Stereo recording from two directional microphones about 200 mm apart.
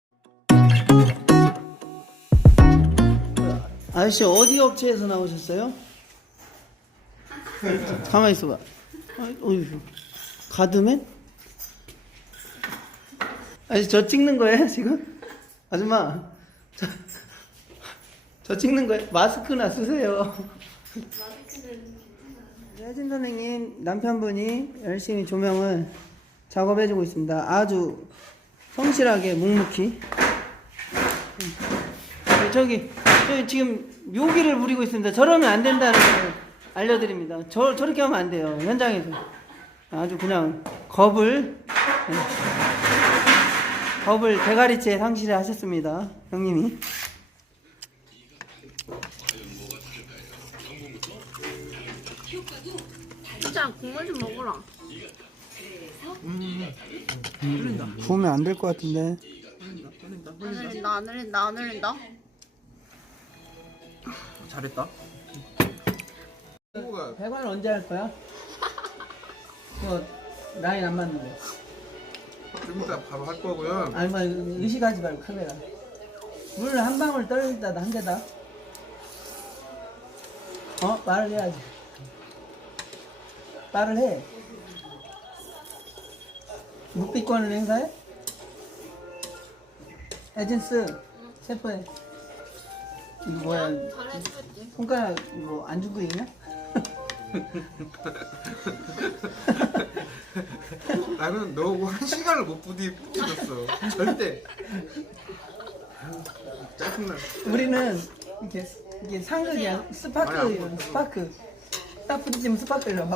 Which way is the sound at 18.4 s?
5° left (ahead or behind).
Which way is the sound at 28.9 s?
Centre (ahead or behind).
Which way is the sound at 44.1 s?
Centre (ahead or behind).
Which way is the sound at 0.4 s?
Centre (ahead or behind).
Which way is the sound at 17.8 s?
5° left (ahead or behind).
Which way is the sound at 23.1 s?
15° left (ahead or behind).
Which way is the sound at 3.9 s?
15° left (ahead or behind).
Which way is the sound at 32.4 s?
5° left (ahead or behind).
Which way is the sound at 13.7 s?
5° left (ahead or behind).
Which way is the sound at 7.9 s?
40° left (ahead or behind).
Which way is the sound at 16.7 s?
15° left (ahead or behind).